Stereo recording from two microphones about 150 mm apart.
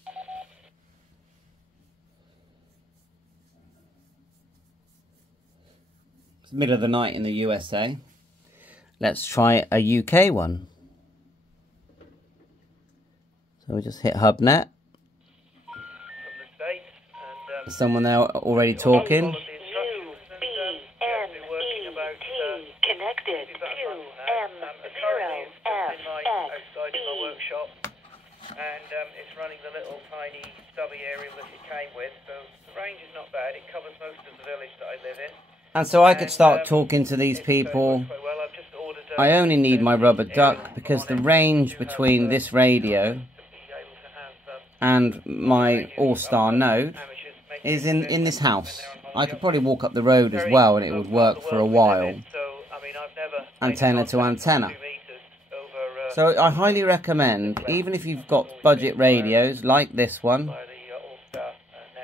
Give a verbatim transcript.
It's the middle of the night in the U S A. Let's try a U K one. So we just hit HubNet. There's someone there already talking. Connected to M zero F X E. And um, it's running the little tiny stubby aerial that it came with, so the range is not bad. It covers most of the village that I live in. And so I could start talking to these people. I only need my rubber duck because the range between this radio and my All-Star Node is in, in this house. I could probably walk up the road as well and it would work for a while. Antenna to antenna. So I highly recommend, even if you've got budget radios like this one,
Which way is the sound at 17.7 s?
20° right (ahead or behind).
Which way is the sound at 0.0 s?
5° right (ahead or behind).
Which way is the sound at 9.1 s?
15° left (ahead or behind).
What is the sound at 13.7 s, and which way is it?
Speech, 25° left (ahead or behind).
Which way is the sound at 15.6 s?
5° right (ahead or behind).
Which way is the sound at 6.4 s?
30° right (ahead or behind).